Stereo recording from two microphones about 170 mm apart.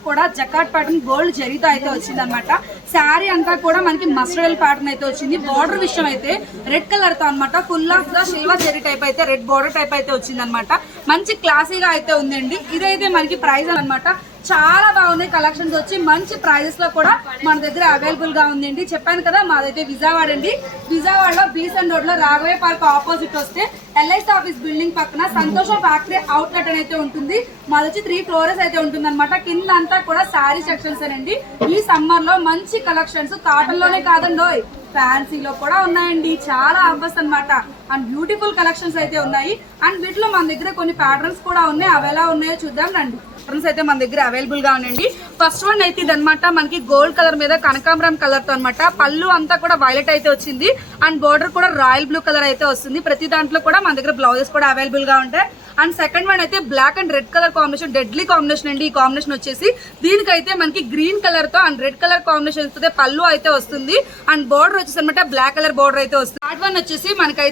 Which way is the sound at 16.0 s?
25° right (ahead or behind).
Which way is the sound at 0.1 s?
10° right (ahead or behind).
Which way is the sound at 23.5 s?
25° right (ahead or behind).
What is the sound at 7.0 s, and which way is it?
A woman's voice, 20° right (ahead or behind).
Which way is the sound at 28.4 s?
15° right (ahead or behind).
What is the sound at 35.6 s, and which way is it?
A woman's voice, 25° right (ahead or behind).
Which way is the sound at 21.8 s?
20° right (ahead or behind).